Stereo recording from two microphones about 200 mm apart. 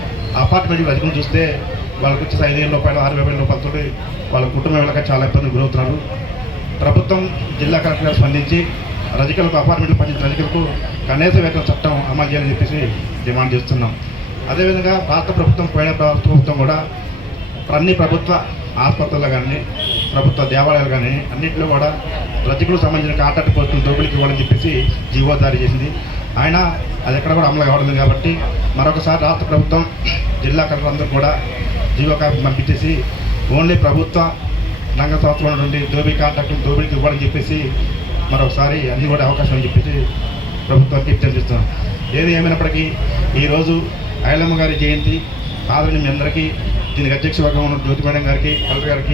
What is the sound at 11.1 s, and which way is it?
A man's voice, 50° left (ahead or behind).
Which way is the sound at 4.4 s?
50° left (ahead or behind).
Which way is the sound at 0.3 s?
50° left (ahead or behind).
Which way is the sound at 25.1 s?
50° left (ahead or behind).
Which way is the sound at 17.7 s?
50° left (ahead or behind).